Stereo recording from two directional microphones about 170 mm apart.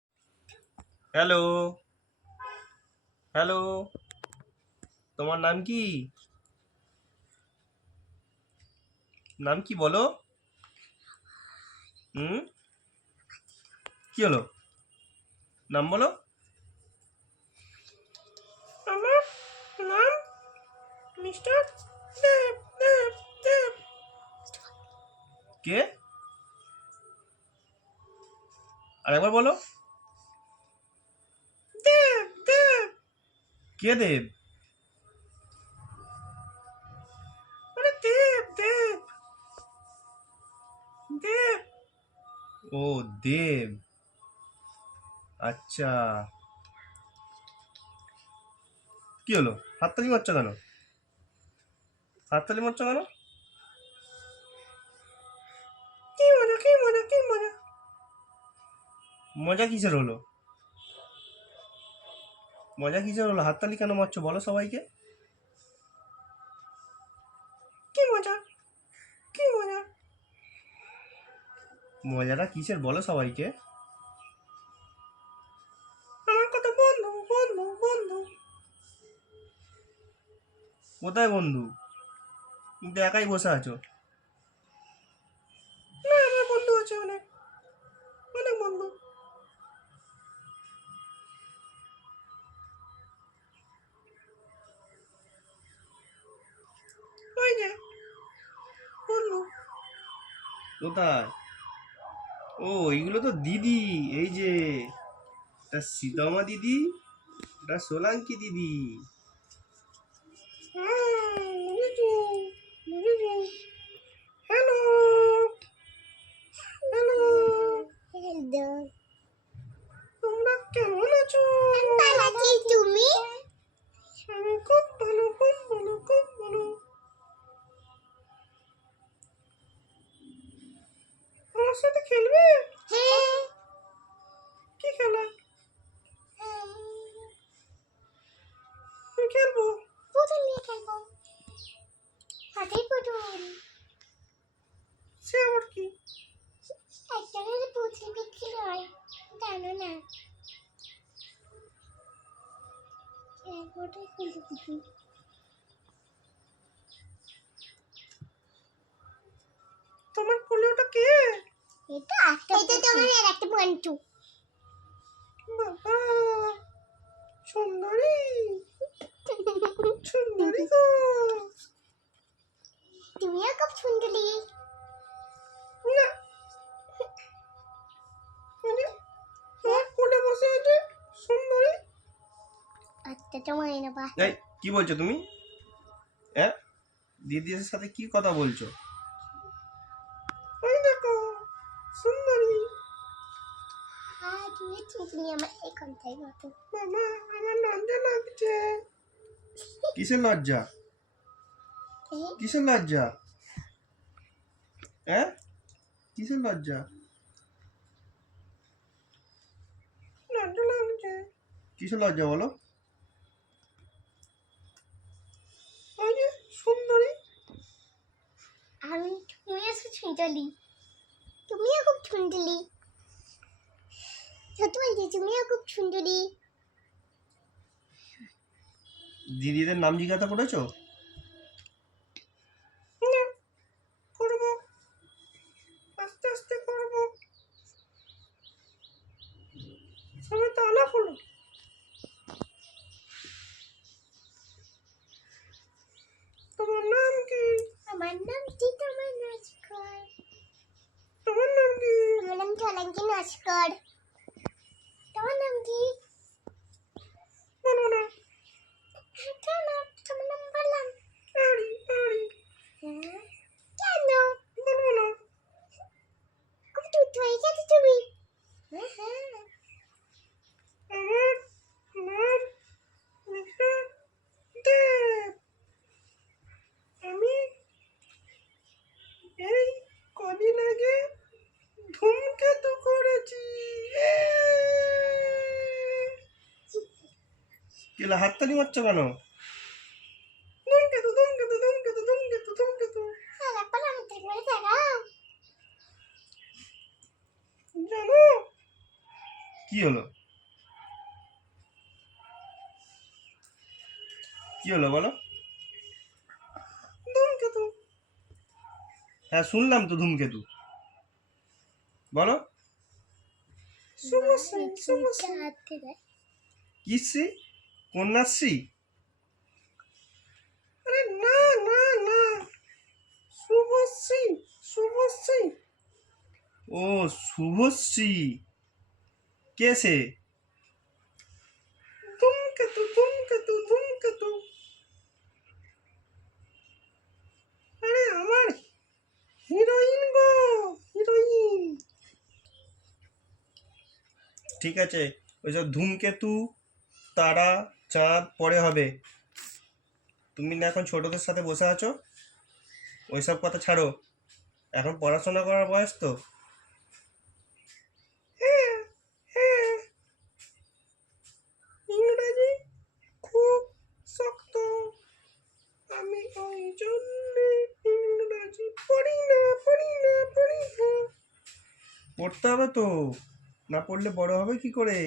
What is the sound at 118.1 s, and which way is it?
Child singing, 45° right (ahead or behind).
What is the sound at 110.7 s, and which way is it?
Baby cry, 80° left.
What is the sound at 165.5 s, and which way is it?
Baby cry, 65° left (ahead or behind).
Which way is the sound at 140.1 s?
20° right (ahead or behind).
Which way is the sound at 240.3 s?
50° left (ahead or behind).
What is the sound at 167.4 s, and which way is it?
Cat, 65° left (ahead or behind).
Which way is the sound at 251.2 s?
60° left (ahead or behind).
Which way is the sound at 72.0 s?
40° left (ahead or behind).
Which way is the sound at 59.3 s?
40° left (ahead or behind).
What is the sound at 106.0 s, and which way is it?
Speech, 90° left.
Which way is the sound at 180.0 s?
50° left (ahead or behind).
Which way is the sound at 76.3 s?
40° left (ahead or behind).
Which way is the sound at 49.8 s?
35° left (ahead or behind).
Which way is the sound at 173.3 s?
50° right (ahead or behind).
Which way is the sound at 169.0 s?
50° right (ahead or behind).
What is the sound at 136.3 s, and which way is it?
Child singing, 20° right (ahead or behind).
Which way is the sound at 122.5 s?
55° right (ahead or behind).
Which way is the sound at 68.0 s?
40° left (ahead or behind).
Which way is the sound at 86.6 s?
30° left (ahead or behind).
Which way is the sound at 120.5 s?
65° left (ahead or behind).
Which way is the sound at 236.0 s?
45° left (ahead or behind).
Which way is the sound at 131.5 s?
50° left (ahead or behind).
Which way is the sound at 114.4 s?
45° left (ahead or behind).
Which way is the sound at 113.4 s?
5° left (ahead or behind).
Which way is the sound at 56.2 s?
35° left (ahead or behind).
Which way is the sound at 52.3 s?
40° left (ahead or behind).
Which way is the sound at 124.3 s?
50° left (ahead or behind).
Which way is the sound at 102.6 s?
65° left (ahead or behind).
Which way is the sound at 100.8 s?
75° left (ahead or behind).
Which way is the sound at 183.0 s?
5° right (ahead or behind).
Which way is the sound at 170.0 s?
50° left (ahead or behind).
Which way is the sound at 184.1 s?
70° left (ahead or behind).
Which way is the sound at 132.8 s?
65° right (ahead or behind).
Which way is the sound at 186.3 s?
50° left (ahead or behind).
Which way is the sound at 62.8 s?
40° left (ahead or behind).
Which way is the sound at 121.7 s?
50° right (ahead or behind).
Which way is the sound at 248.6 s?
20° right (ahead or behind).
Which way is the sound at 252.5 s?
Centre (ahead or behind).